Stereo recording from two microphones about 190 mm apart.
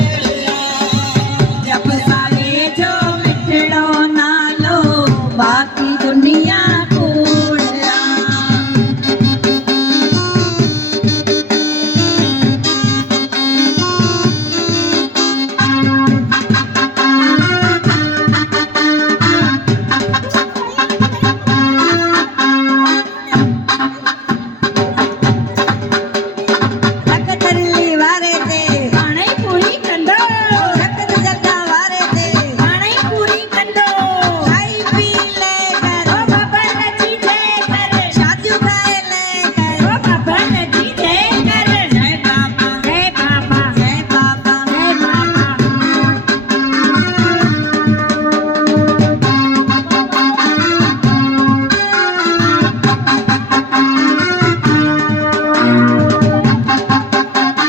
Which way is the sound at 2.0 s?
15° left (ahead or behind).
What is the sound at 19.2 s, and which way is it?
Music, 15° left (ahead or behind).